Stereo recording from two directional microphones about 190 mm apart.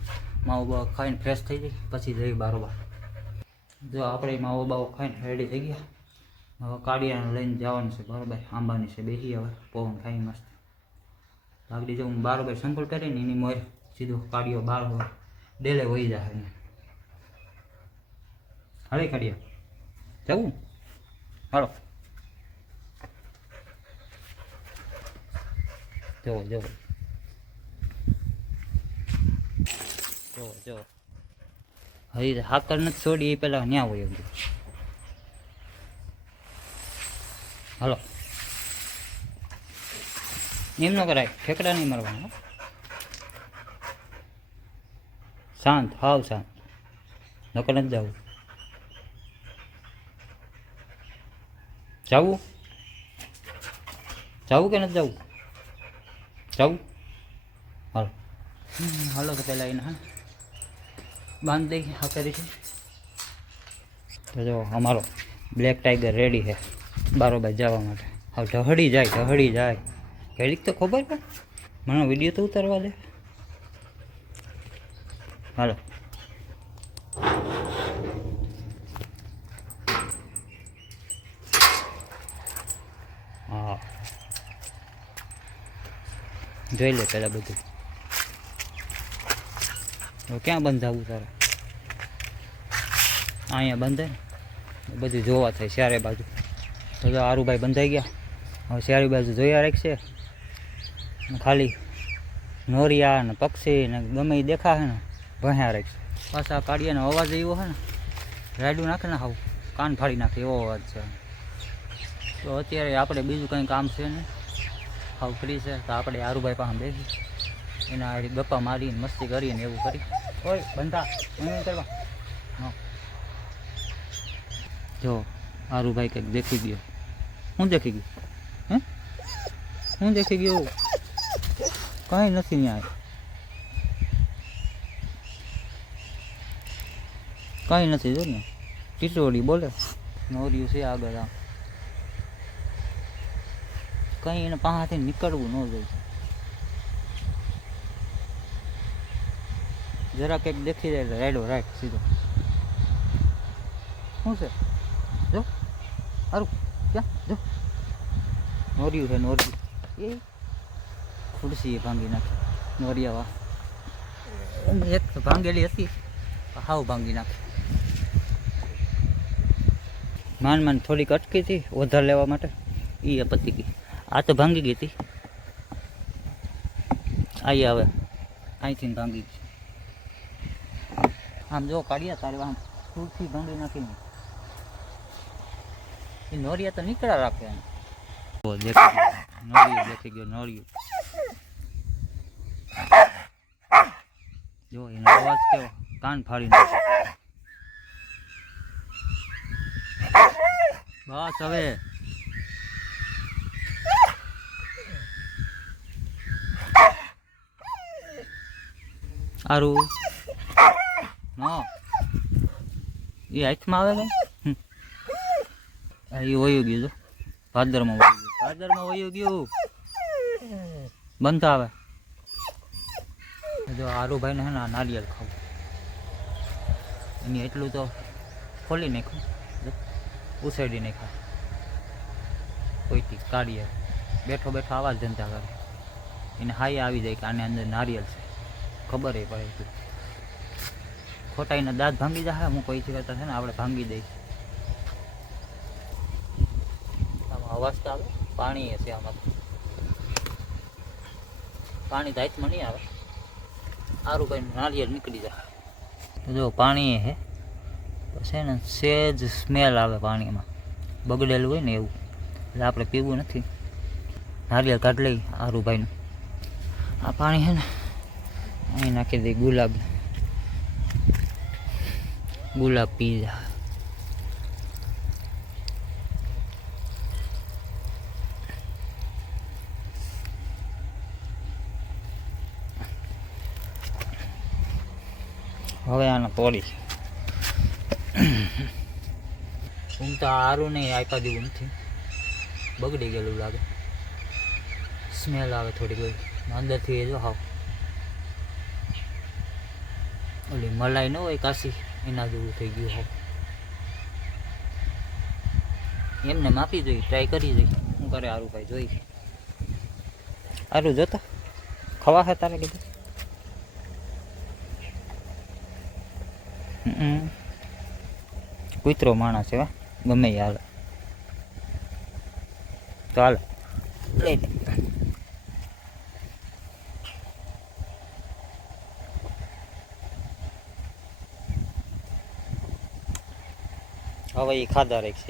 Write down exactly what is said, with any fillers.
માવો બાવો ખાઈને ફ્રેશ થઈ જાય પછી જઈ બારોબાર. જો આપણે માવો બાવો ખાઈને રેડી થઈ ગયા. હવે કાઢીને લઈને જવાનું છે બરાબર. આંબાની છે બેસી હવે પવન ખાઈ મસ્ત લાગડી જો હું બારોબાર સંપલ કરીને એની મોર સીધો કાઢ્યો બાર હોય ડેલે વહી જાય. હળે કાઢીએ જવું હાલો. જવો જવો જવો જવો હરી હાકર નથી છોડી એ પેલા ન્યા હોય એમ. હાલો એમ ન કરાય ઠેકડા નહીં મારવાના. શાંત હાવ શાંત નકર નથી જવું. જવું જવું કે નથી જવું જવું હાલો હાલો તો પહેલાં એને હા બાંધી દઈ હા કરી છે. તો જો અમારો બ્લેક ટાઈગર રેડી છે બારોબાર જવા માટે. હવે ઢહડી જાય ઢહડી જાય ઘડીક તો ખબર પડે મને વિડીયો તો ઉતારવા દે. હાલો હા જોઈ લે પહેલાં બધું. ક્યાં બંધાવું તારે? અહીંયા બંધે ને બધું જોવા થાય ચારે બાજુ. તો જો આરુભાઈ બંધાઈ ગયા. હવે ચારે બાજુ જોયા રાખશે. ખાલી નોરિયા ને પક્ષી ને ગમે એ દેખાશે ને ભણ્યા રાખશે. પાછા કાઢીએ ને અવાજ એવો છે ને રાયડું નાખે ને આવું કાન ફાડી નાખે એવો અવાજ છે. તો અત્યારે આપણે બીજું કંઈ કામ છે ને હાવ ફ્રી છે. તો આપણે આરુભાઈ પાસે બેસી એના ગપ્પા મારીને મસ્તી કરીને એવું કરી. ઓય બંધા એમ કરવા હા જો આરુભાઈ કંઈક દેખી ગયો. હું દેખી ગયો હે હું દેખી ગયો કાંઈ નથી ત્યાં કાંઈ નથી જો ને ટીટોડી બોલે નોર્યું છે આગળ આમ કંઈ એને પાસેથી નીકળવું ન જોઈએ. જરા કંઈક દેખી જાય રાઈડો રાઈટ સીધો. શું છે જો સારું ક્યાં જો નોર્યું છે નોર્યું એ ખુરશી એ ભાંગી નાખી નોરિયાવા. એક ભાંગેલી હતી હાવ ભાંગી નાખી. માન માન થોડીક અટકી હતી વધારે લેવા માટે એ પતી ગઈ. આ તો ભાંગી ગઈ હતી. આવી આવે અહીંથી ભાંગી ગઈ. આમ જો કાઢ્યા તારે આમ ફૂલથી ભંગી નાખી એ નોરિયા તો નીકળા રાખે એમ નોરિયું દેખી ગયો નોરિયું જો એનો અવાજ કેવો કાન ફાડી નાખે બસ હવે આરું નો એ હાથમાં આવે ને એ વયું ગયું જો ભાદરમાં વયું ગયું ભાદરમાં વયું ગયું બંધ આવે જો આરુભાઈ ને હે ને નારિયેળ ખાવું એની એટલું તો ખોલી નાખ્યું ઉછેડી નાખ્યા કોઈથી કાઢીએ બેઠો બેઠો આવા જ ધંધા કરે એને હાઈ આવી જાય કે આને અંદર નારિયેળ છે ખબર એ પડે એટલું ખોટા એના દાંત ભાંગી જાય હું કોઈ કરતા છે ને આપણે ભાંગી દઈશ આમાં અવાજ તો આવે પાણી હશે આમાં પાણી દાંતમાં નહીં આવે સારું કંઈ નારિયેળ નીકળી જાય જો પાણી હે પછી ને સેજ સ્મેલ આવે પાણીમાં બગડેલું હોય ને એવું એટલે આપણે પીવું નથી નારિયેળ કાઢ લઈ આરુભાઈનું આ પાણી છે ને અહીં નાખી દઈ ગુલાબ ગુલાબ પી જાય હવે આને તોડી હું તો સારું નહીં આપ્યા દેવું નથી બગડી ગયેલું લાગે સ્મેલ આવે થોડી કોઈ અંદરથી એ જો હાવ ઓલી મલાઈ ન હોય કાશી એના જેવું થઈ ગયું હાવ એમને માપી જોઈ ટ્રાય કરી જોઈ શું કરે સારું ભાઈ જોઈ સારું જોતા ખવા છે તારે કીધું હમ કૂતરો માણસ છે ગમે હાલ ચાલ લઈ લે હવે એ ખાધા રાખશે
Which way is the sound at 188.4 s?
Centre (ahead or behind).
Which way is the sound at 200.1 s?
15° right (ahead or behind).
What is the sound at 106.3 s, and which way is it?
Speech, 5° right (ahead or behind).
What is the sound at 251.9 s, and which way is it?
Speech, centre (ahead or behind).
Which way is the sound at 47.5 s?
5° left (ahead or behind).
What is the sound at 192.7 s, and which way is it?
Dog, 10° right (ahead or behind).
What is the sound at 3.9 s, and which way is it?
Speech, centre (ahead or behind).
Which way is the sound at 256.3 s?
5° left (ahead or behind).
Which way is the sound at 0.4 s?
Centre (ahead or behind).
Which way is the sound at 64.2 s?
5° left (ahead or behind).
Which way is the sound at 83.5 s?
5° left (ahead or behind).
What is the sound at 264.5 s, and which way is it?
Speech, 10° left (ahead or behind).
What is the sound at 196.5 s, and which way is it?
Speech, 10° right (ahead or behind).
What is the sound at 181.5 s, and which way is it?
Speech, centre (ahead or behind).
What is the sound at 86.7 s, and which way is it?
Speech, 5° left (ahead or behind).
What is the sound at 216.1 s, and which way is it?
Speech, 5° left (ahead or behind).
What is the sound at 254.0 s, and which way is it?
Speech, centre (ahead or behind).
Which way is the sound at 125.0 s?
5° left (ahead or behind).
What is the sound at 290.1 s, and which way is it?
Speech, 5° right (ahead or behind).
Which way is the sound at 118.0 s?
5° right (ahead or behind).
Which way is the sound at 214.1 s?
10° right (ahead or behind).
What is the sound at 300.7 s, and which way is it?
Speech, 5° right (ahead or behind).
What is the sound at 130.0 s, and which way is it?
Speech, 5° left (ahead or behind).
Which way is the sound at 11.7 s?
Centre (ahead or behind).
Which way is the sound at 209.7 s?
10° right (ahead or behind).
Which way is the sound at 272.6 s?
Centre (ahead or behind).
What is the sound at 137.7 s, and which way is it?
Speech, 10° left (ahead or behind).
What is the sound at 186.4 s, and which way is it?
Speech, centre (ahead or behind).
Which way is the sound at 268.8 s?
Centre (ahead or behind).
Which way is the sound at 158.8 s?
5° right (ahead or behind).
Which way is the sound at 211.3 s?
Centre (ahead or behind).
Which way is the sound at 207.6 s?
10° right (ahead or behind).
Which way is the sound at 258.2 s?
5° left (ahead or behind).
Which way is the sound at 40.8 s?
Centre (ahead or behind).